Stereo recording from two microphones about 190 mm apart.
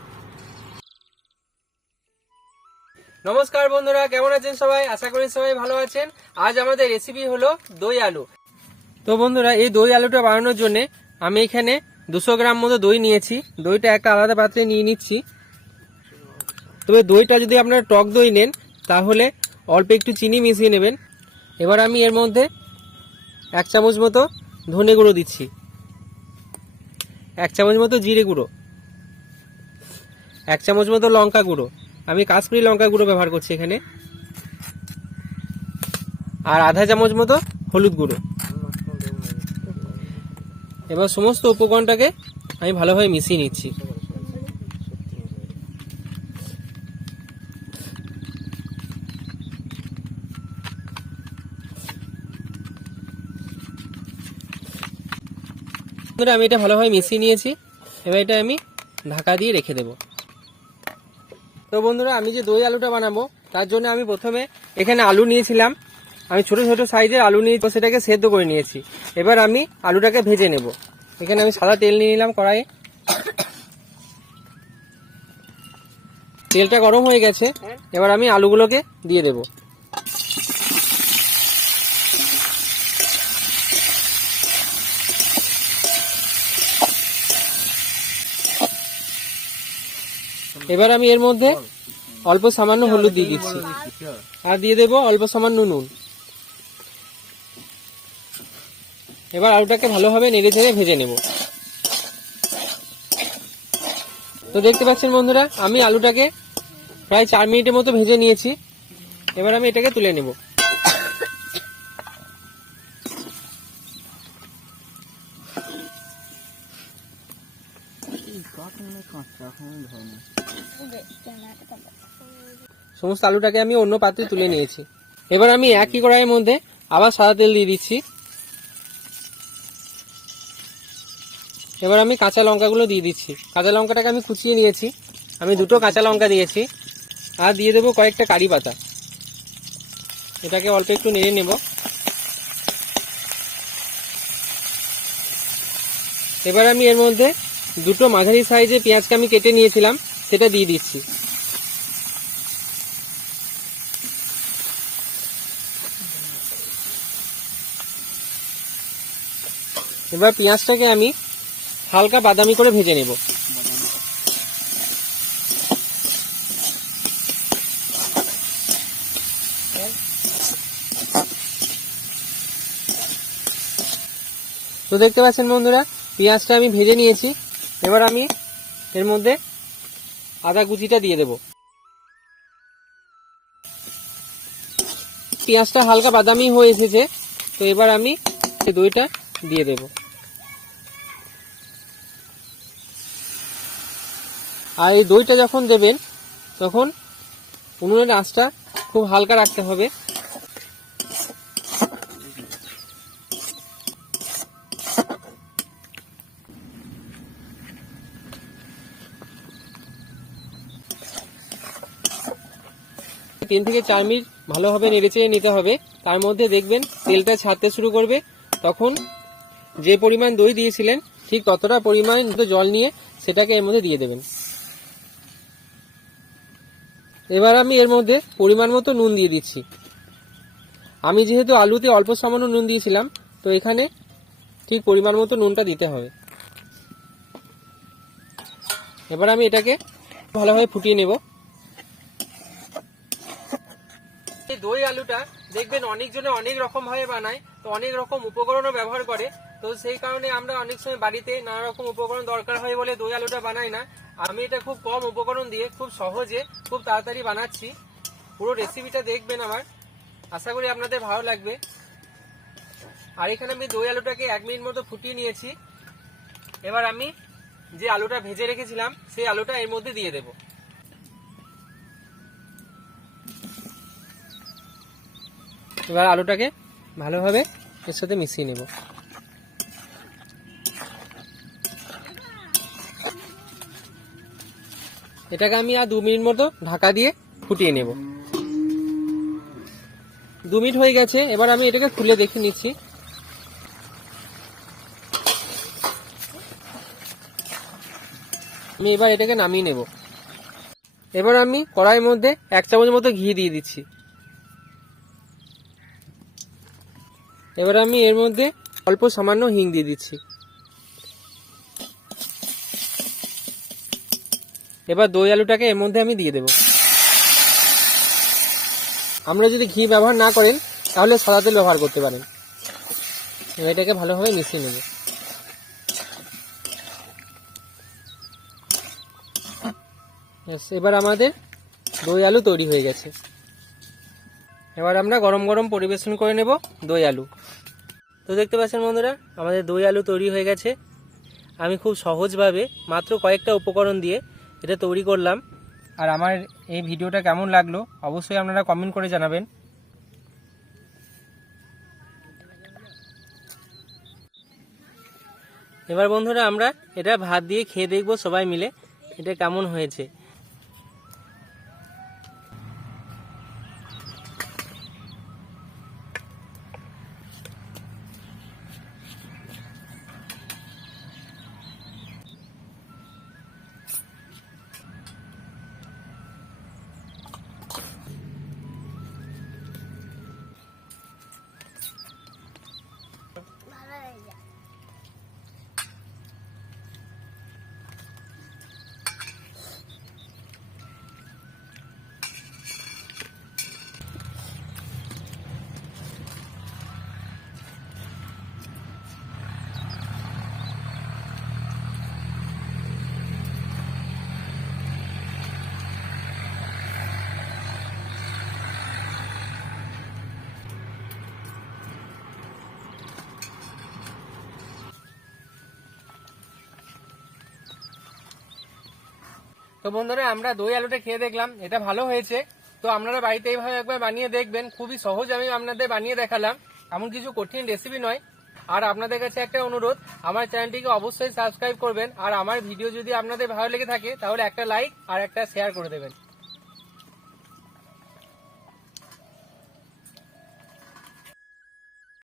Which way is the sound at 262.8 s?
15° right (ahead or behind).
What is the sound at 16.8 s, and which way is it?
A man's voice, 40° left (ahead or behind).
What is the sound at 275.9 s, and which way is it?
Cutlery, 10° right (ahead or behind).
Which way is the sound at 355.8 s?
Centre (ahead or behind).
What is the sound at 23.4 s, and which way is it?
A man's voice, 20° left (ahead or behind).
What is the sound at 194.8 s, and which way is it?
Speech, 25° left (ahead or behind).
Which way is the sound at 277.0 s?
15° left (ahead or behind).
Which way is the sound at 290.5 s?
35° left (ahead or behind).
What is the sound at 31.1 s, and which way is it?
A man's voice, 30° left (ahead or behind).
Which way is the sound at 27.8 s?
30° left (ahead or behind).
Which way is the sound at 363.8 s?
5° left (ahead or behind).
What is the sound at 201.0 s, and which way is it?
Stir, 15° right (ahead or behind).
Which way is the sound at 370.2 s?
5° right (ahead or behind).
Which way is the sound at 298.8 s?
25° left (ahead or behind).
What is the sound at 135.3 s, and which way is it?
Speech, 10° right (ahead or behind).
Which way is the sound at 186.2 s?
30° left (ahead or behind).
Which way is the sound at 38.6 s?
10° left (ahead or behind).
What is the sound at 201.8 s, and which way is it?
Dishes, 20° right (ahead or behind).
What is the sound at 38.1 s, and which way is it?
Keys jangling, centre (ahead or behind).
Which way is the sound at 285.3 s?
30° left (ahead or behind).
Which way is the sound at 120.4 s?
10° right (ahead or behind).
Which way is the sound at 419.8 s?
10° right (ahead or behind).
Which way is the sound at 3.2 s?
Centre (ahead or behind).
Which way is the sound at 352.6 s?
Centre (ahead or behind).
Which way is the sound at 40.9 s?
25° right (ahead or behind).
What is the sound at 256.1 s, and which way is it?
Speech, 15° right (ahead or behind).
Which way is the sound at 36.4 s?
5° right (ahead or behind).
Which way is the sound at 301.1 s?
15° left (ahead or behind).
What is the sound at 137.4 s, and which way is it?
Speech, 40° left (ahead or behind).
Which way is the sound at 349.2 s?
5° right (ahead or behind).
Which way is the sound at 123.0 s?
20° left (ahead or behind).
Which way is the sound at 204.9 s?
20° right (ahead or behind).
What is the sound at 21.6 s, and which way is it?
Speech, 25° right (ahead or behind).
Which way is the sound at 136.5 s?
10° right (ahead or behind).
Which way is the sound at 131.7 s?
30° left (ahead or behind).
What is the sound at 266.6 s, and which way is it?
Speech, 10° right (ahead or behind).